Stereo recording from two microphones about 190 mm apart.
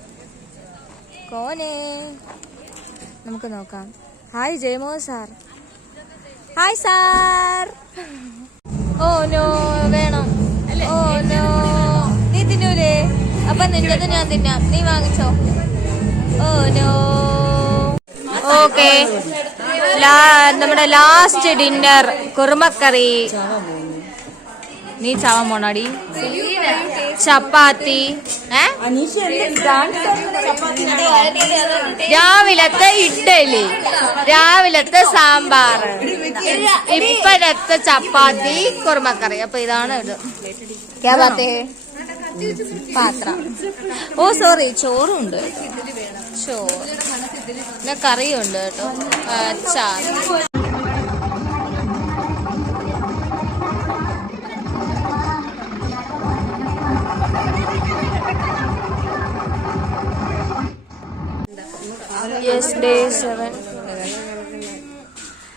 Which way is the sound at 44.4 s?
20° left (ahead or behind).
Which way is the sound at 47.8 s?
5° left (ahead or behind).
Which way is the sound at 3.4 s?
15° left (ahead or behind).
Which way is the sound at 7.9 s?
5° left (ahead or behind).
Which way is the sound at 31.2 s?
35° right (ahead or behind).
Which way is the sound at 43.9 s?
Centre (ahead or behind).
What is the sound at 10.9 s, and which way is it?
Music, 5° left (ahead or behind).